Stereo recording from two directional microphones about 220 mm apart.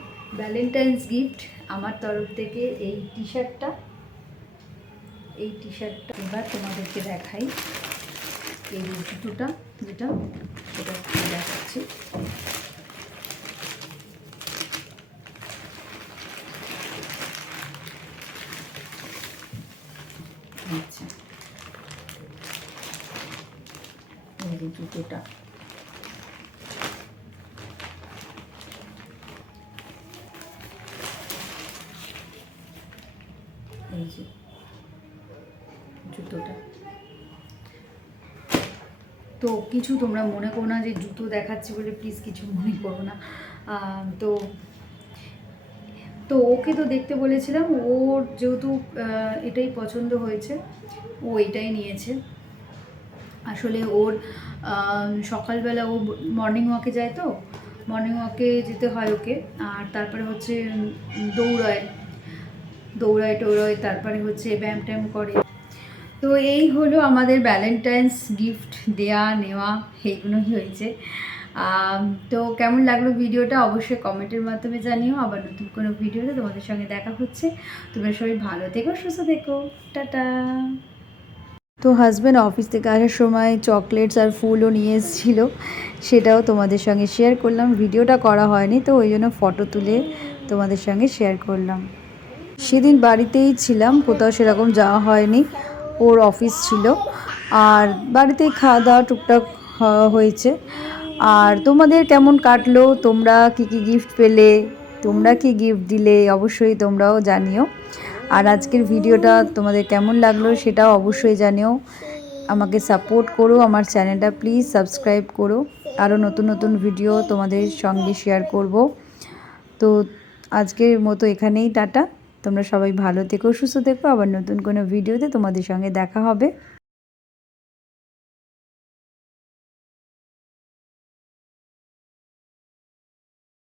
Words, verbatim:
Valentine's gift আমার তরফ থেকে এই টি শার্টটা এই টি শার্টটা এবার তোমাদেরকে দেখাই এই জুতোটা যেটা সেটা দেখাচ্ছি। আচ্ছা এই যে জুতোটা এই যে জুতোটা তো কিছু তোমরা মনে করো না যে জুতো দেখাচ্ছি বলে, প্লিজ কিছু মনে করো না। তো তো ওকে তো দেখতে বলেছিলাম, ওর যেহেতু এটাই পছন্দ হয়েছে ও এটাই নিয়েছে। আসলে ওর সকালবেলা ও মর্নিং ওয়াকে যায়, তো মর্নিং ওয়াকে যেতে হয় ওকে, আর তারপরে হচ্ছে দৌড়ায় দৌড়ায় টৌড়ায় তারপরে হচ্ছে ব্যায়াম ট্যায়াম করে। তো এই হলো আমাদের ভ্যালেন্টাইন্স গিফট দেয়া নেওয়া এইগুলোই হয়েছে। তো কেমন লাগলো ভিডিওটা অবশ্যই কমেন্টের মাধ্যমে জানিও। আবার নতুন কোনো ভিডিওতে তোমাদের সঙ্গে দেখা হচ্ছে। তোমরা সবাই ভালো থেকো, সুস্থ থেকো, টাটা। তো হাজব্যান্ড অফিস থেকে আসার সময় চকলেটস আর ফুলও নিয়ে এসেছিলো, সেটাও তোমাদের সঙ্গে শেয়ার করলাম। ভিডিওটা করা হয়নি তো ওই জন্য ফটো তুলে তোমাদের সঙ্গে শেয়ার করলাম। সেদিন বাড়িতেই ছিলাম, কোথাও সেরকম যাওয়া হয়নি, ওর অফিস ছিল আর বাড়িতেই খাওয়া দাওয়া টুকটাক হয়েছে। আর তোমাদের কেমন কাটলো, তোমরা কি কি গিফট পেলে, তোমরা কি গিফট দিলে অবশ্যই তোমরাও জানিও। আর আজকের ভিডিওটা তোমাদের কেমন লাগলো সেটাও অবশ্যই জানিও। আমাকে সাপোর্ট করো, আমার চ্যানেলটা প্লিজ সাবস্ক্রাইব করো, আরও নতুন নতুন ভিডিও তোমাদের সঙ্গে শেয়ার করব। তো আজকের মতো এখানেই টাটা। তোমরা সবাই ভালো থেকো, সুস্থ থেকো। আবার নতুন কোনো ভিডিওতে তোমাদের সঙ্গে দেখা হবে।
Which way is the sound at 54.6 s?
5° left (ahead or behind).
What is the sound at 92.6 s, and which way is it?
A woman's voice, 20° left (ahead or behind).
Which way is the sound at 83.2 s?
5° left (ahead or behind).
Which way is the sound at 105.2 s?
15° left (ahead or behind).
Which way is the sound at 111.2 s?
10° left (ahead or behind).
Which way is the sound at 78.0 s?
Centre (ahead or behind).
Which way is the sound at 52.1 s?
Centre (ahead or behind).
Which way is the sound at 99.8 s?
15° left (ahead or behind).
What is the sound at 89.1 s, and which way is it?
A woman's voice, 10° left (ahead or behind).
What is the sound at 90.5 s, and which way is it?
Music, centre (ahead or behind).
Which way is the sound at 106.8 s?
Centre (ahead or behind).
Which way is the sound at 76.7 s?
Centre (ahead or behind).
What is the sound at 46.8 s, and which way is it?
A woman's voice, centre (ahead or behind).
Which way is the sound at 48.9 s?
5° left (ahead or behind).